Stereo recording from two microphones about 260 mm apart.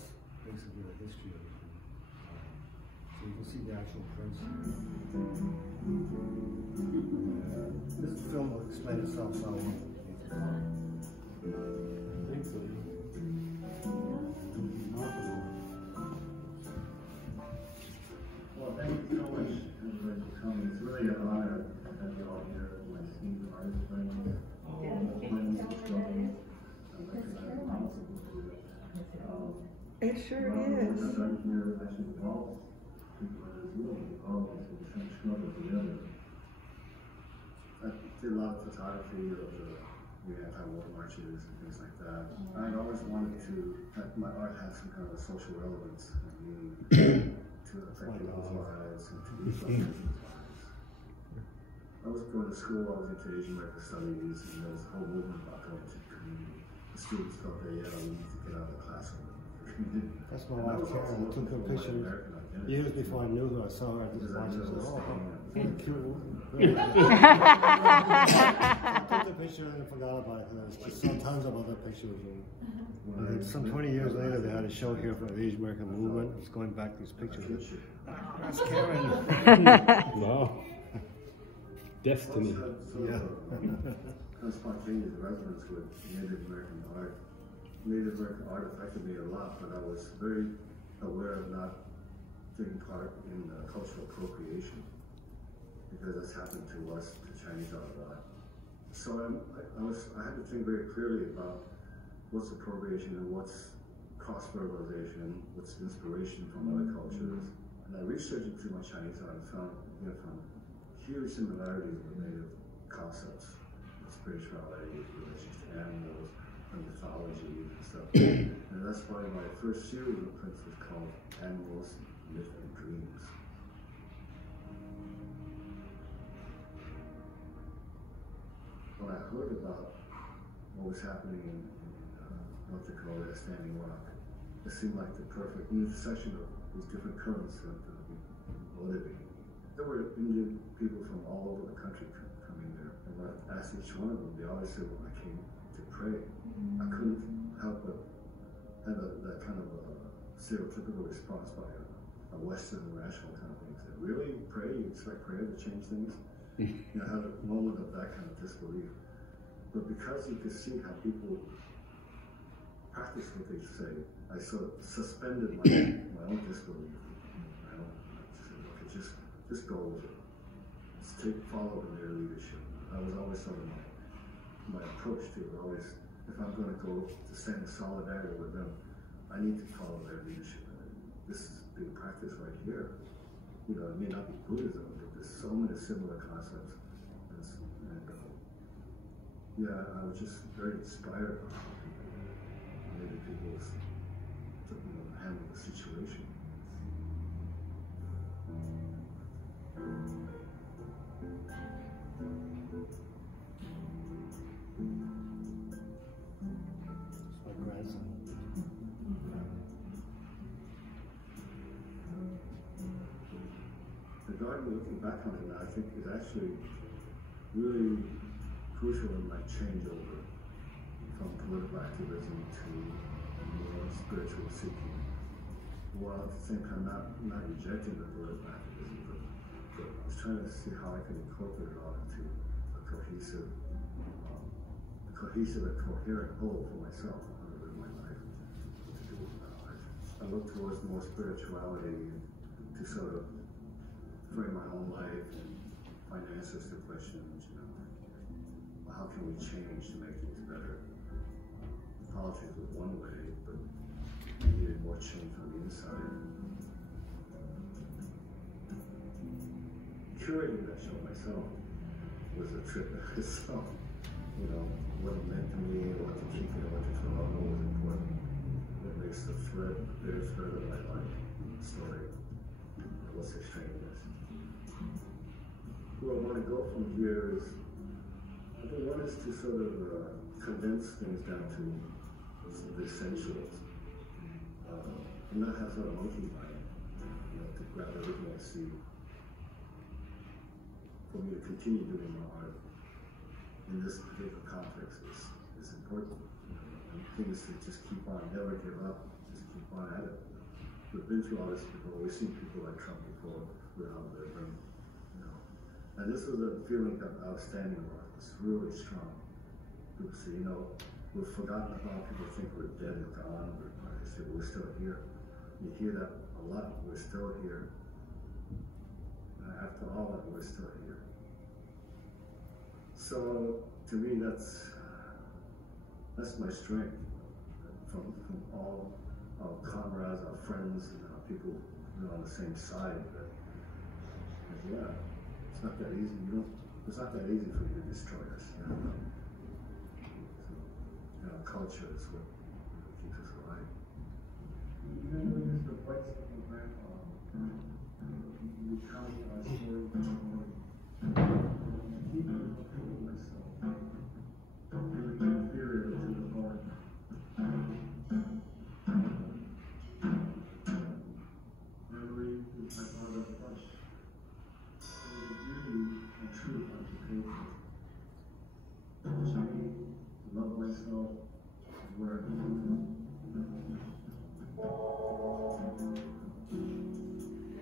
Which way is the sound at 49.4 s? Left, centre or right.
Left.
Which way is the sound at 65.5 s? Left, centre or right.
Left.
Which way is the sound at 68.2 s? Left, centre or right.
Left.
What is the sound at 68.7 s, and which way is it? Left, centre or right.
Music, centre.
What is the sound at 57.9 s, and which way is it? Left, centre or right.
A man's voice, left.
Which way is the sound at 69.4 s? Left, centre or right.
Centre.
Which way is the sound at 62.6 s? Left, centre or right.
Left.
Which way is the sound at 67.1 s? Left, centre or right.
Centre.